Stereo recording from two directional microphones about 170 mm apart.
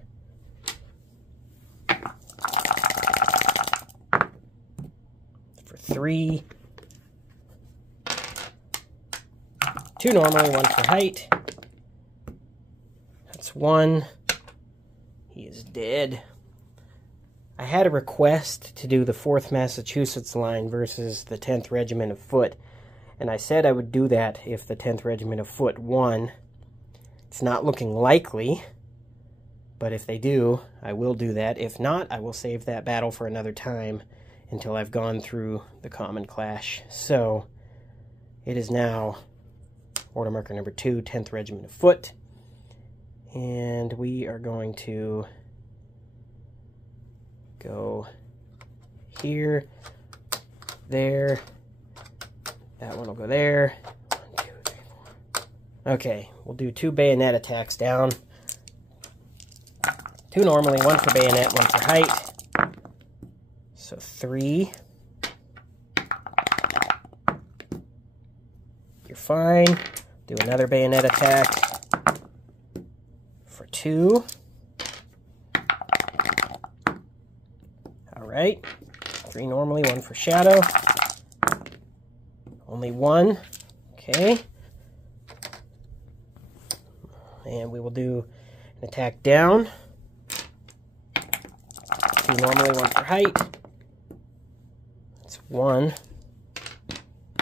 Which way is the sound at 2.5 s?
55° left (ahead or behind).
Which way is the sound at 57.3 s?
25° left (ahead or behind).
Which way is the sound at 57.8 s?
Centre (ahead or behind).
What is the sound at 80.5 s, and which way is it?
Speech, 50° left (ahead or behind).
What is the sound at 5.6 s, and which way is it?
Speech, 5° right (ahead or behind).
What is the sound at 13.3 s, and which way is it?
Speech, 5° right (ahead or behind).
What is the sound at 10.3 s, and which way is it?
Speech, 55° left (ahead or behind).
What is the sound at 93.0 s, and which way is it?
Speech, centre (ahead or behind).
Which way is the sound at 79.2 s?
15° left (ahead or behind).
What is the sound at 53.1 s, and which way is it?
Speech, 10° left (ahead or behind).